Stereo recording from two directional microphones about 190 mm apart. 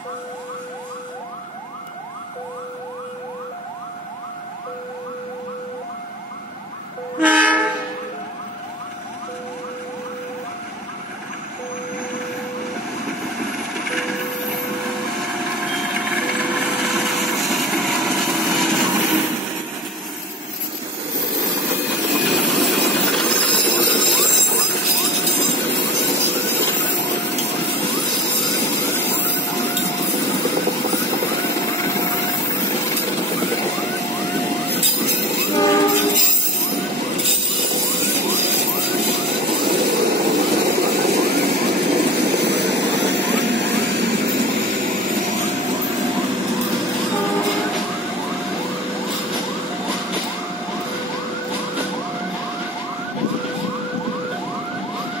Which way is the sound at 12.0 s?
Centre (ahead or behind).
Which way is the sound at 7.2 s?
5° right (ahead or behind).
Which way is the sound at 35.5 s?
15° left (ahead or behind).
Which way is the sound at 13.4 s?
Centre (ahead or behind).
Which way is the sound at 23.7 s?
75° right (ahead or behind).